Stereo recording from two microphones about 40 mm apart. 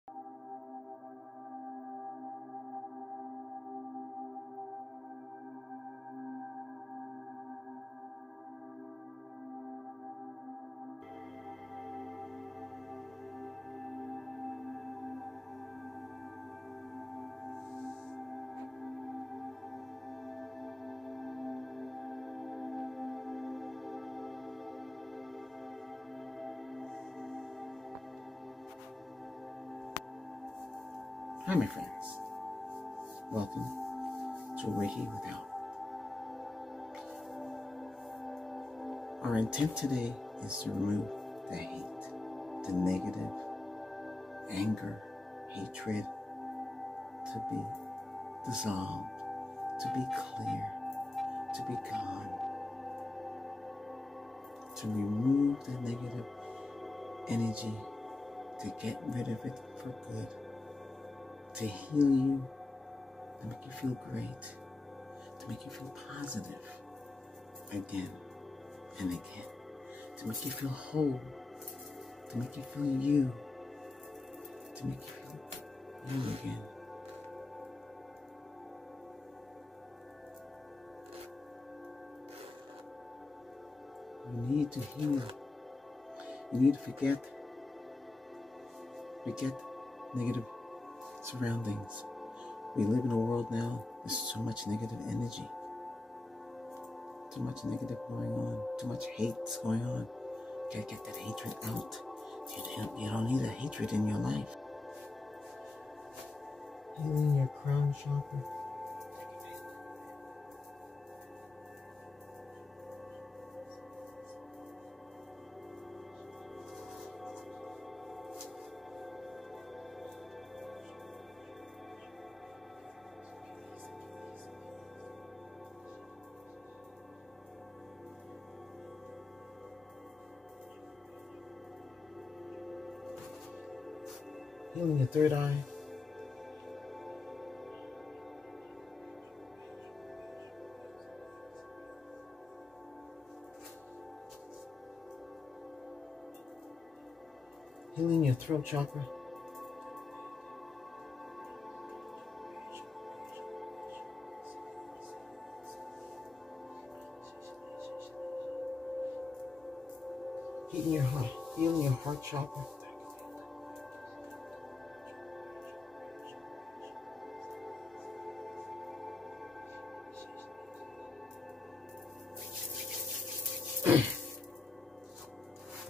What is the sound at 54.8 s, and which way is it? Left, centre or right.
Speech, centre.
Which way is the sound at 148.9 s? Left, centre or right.
Centre.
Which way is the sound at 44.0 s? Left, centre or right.
Centre.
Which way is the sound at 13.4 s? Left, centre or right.
Centre.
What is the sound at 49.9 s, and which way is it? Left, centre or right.
Speech, centre.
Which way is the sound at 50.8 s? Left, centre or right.
Centre.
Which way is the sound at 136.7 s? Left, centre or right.
Centre.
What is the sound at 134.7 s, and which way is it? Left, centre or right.
Speech, centre.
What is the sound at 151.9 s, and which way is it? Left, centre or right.
Music, centre.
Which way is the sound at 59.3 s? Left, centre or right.
Centre.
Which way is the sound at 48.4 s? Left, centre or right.
Right.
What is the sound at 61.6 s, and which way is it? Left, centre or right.
Speech, right.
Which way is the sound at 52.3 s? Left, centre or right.
Centre.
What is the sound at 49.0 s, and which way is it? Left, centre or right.
Music, centre.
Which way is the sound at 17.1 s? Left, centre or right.
Centre.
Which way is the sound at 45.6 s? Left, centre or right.
Centre.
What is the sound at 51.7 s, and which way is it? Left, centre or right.
Speech, centre.